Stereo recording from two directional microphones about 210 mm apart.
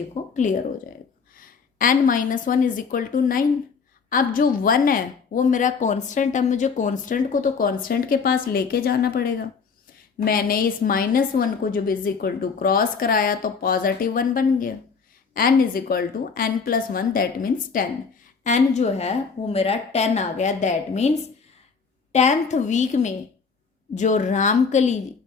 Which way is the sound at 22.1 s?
35° left (ahead or behind).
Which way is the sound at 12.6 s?
45° left (ahead or behind).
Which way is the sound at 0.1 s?
35° left (ahead or behind).